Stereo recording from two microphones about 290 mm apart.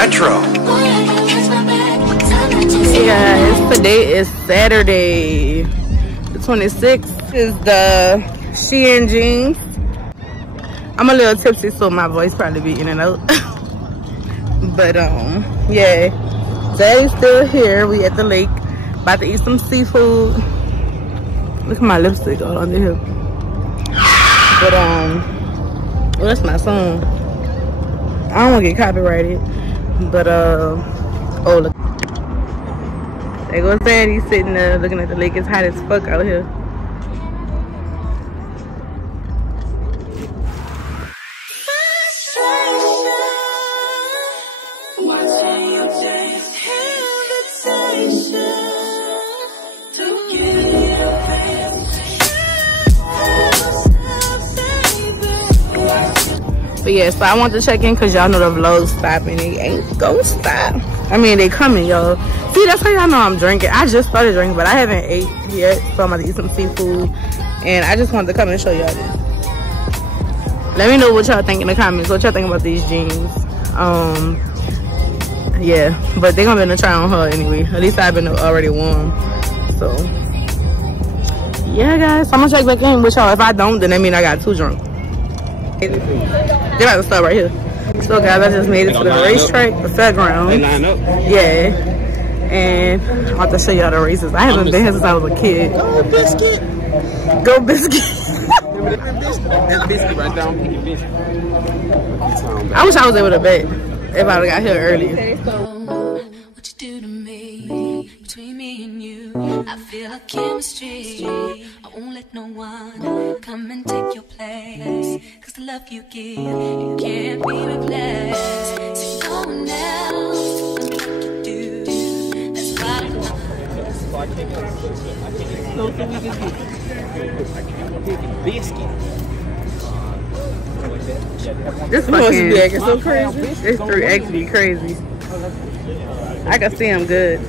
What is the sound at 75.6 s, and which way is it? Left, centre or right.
Speech, centre.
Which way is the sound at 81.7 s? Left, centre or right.
Centre.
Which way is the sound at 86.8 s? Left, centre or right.
Centre.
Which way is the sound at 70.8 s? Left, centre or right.
Centre.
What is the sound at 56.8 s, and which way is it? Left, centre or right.
Speech, centre.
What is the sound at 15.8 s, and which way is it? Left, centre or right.
Speech, centre.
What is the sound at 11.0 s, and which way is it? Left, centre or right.
Speech, centre.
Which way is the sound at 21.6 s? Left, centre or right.
Centre.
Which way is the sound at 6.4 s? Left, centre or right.
Centre.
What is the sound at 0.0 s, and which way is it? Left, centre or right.
Music, centre.